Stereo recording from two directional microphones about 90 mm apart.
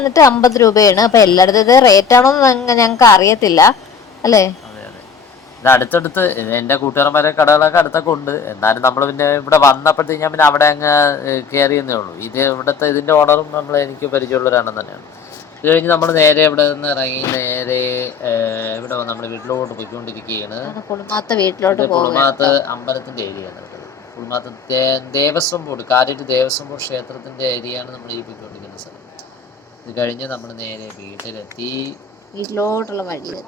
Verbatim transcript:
വന്നിട്ട് അമ്പത് രൂപയാണ്. അപ്പൊ എല്ലായിടത്തും റേറ്റ് ആണോന്ന് ഞങ്ങക്ക് അറിയത്തില്ല അല്ലേ. അതെ അതെ, ഇത് അടുത്തടുത്ത് എന്റെ കൂട്ടുകാരന്മാരെ കടകളൊക്കെ അടുത്തൊക്കെ ഉണ്ട്. എന്നാലും നമ്മൾ പിന്നെ ഇവിടെ വന്നപ്പോഴത്തേക്ക് ഞാൻ പിന്നെ അവിടെ അങ്ങ് കയറിയെന്നേ ഉള്ളൂ. ഇത് ഇവിടുത്തെ ഇതിന്റെ ഓണറും നമ്മൾ എനിക്ക് പരിചയമുള്ളവരാണെന്ന് തന്നെയാണ്. ഇത് കഴിഞ്ഞ് നമ്മൾ നേരെ ഇവിടെ നിന്ന് ഇറങ്ങി നേരെ ഇവിടെ നമ്മുടെ വീട്ടിലോട്ട് പോയിക്കൊണ്ടിരിക്കുകയാണ്. പുളിമാത്ത് അമ്പലത്തിന്റെ ഏരിയയാണ്. പുളിമാത്ത് ദേവസ്വം ബോർഡ്, കാര്യമായിട്ട് ദേവസ്വം ബോർഡ് ക്ഷേത്രത്തിന്റെ ഏരിയയാണ് നമ്മൾ ഈ പോയിക്കൊണ്ടിരിക്കുന്ന സ്ഥലം. ഇത് കഴിഞ്ഞ് നമ്മൾ നേരെ വീട്ടിലെത്തി വീട്ടിലോട്ടുള്ള വഴി.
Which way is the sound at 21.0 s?
15° left (ahead or behind).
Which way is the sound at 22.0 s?
30° left (ahead or behind).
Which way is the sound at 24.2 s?
30° left (ahead or behind).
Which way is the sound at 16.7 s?
25° left (ahead or behind).